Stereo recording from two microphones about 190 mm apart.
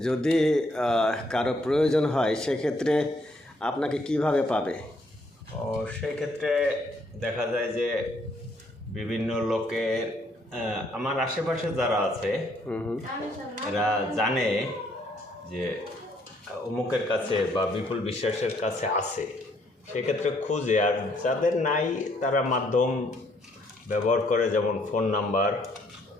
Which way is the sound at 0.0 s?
5° left (ahead or behind).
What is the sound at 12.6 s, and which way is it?
Speech, 5° left (ahead or behind).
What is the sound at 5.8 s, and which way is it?
A man's voice, 5° left (ahead or behind).